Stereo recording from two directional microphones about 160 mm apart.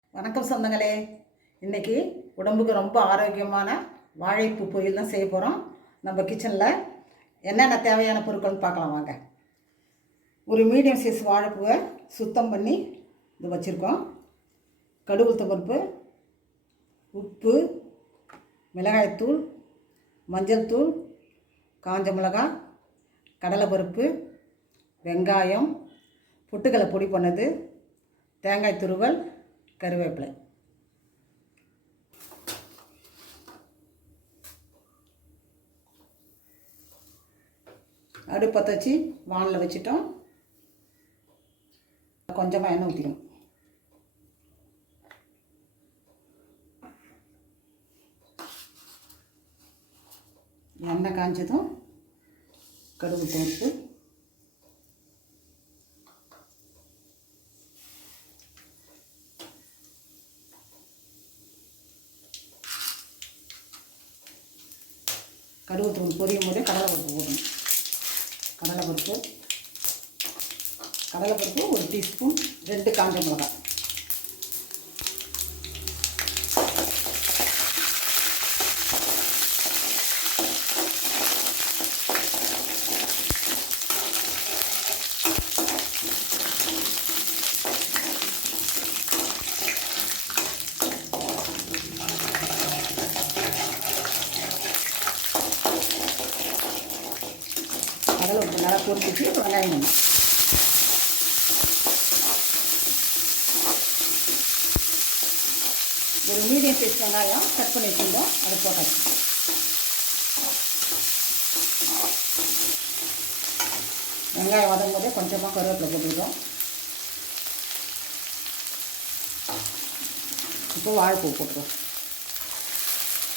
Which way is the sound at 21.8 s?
55° left (ahead or behind).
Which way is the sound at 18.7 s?
55° left (ahead or behind).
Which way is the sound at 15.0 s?
55° left (ahead or behind).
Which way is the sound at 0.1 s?
60° left (ahead or behind).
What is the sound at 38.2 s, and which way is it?
Speech, 80° right.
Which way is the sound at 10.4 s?
45° left (ahead or behind).